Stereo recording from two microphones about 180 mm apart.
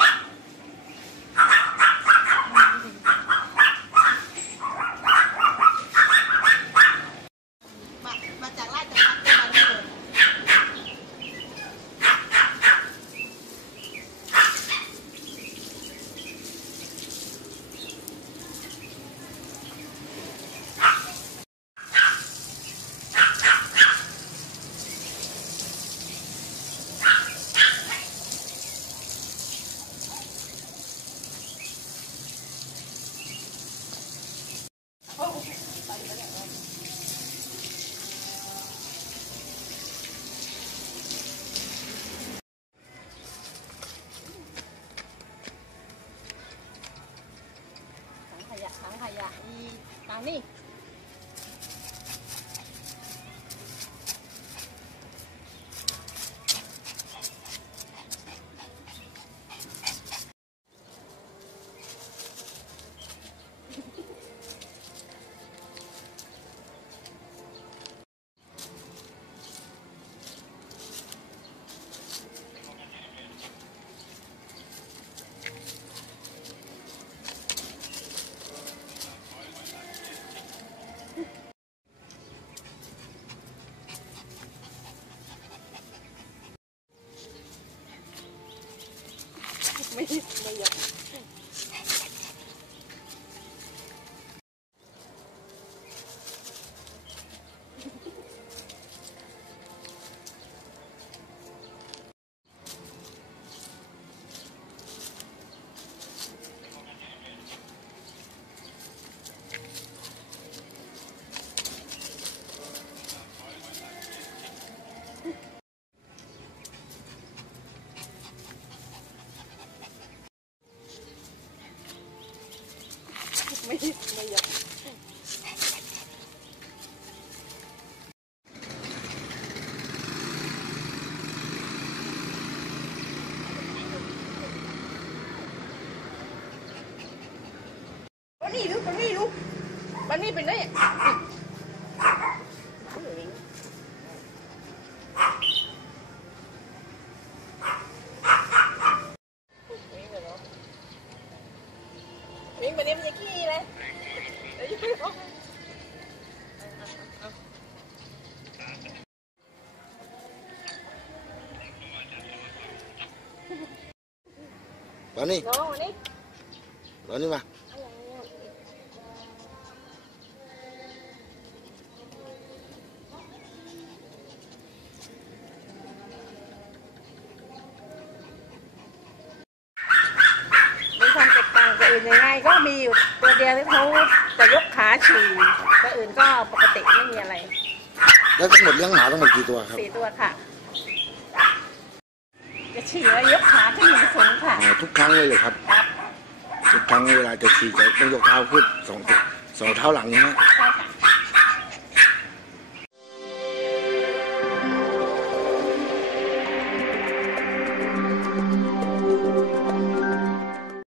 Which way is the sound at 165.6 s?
15° right (ahead or behind).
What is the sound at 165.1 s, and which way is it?
Speech, centre (ahead or behind).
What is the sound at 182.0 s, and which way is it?
Dog, 5° left (ahead or behind).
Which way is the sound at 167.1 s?
Centre (ahead or behind).